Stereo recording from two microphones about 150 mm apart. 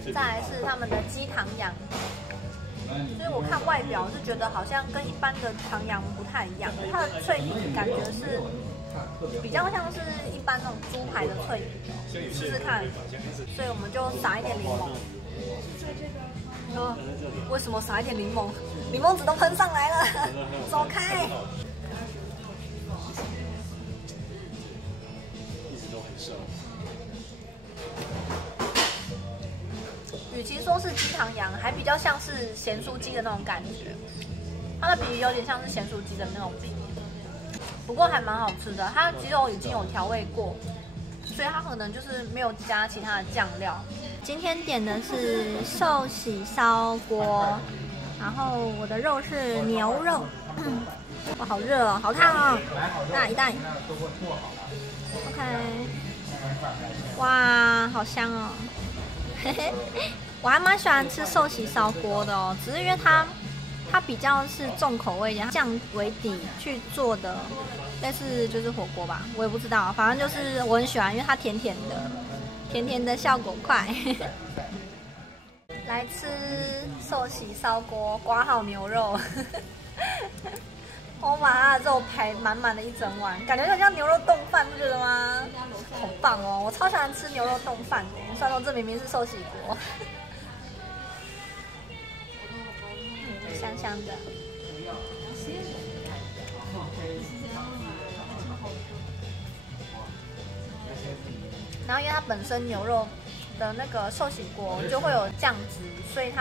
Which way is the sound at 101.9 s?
20° right (ahead or behind).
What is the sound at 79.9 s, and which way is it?
Music, 15° right (ahead or behind).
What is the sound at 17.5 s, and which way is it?
A woman's voice, 15° right (ahead or behind).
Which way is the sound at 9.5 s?
15° right (ahead or behind).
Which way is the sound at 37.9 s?
15° right (ahead or behind).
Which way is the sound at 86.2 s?
20° right (ahead or behind).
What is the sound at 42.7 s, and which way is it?
Speech, 15° right (ahead or behind).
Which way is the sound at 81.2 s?
20° right (ahead or behind).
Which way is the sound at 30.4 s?
20° right (ahead or behind).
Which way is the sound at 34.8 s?
15° right (ahead or behind).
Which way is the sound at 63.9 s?
Centre (ahead or behind).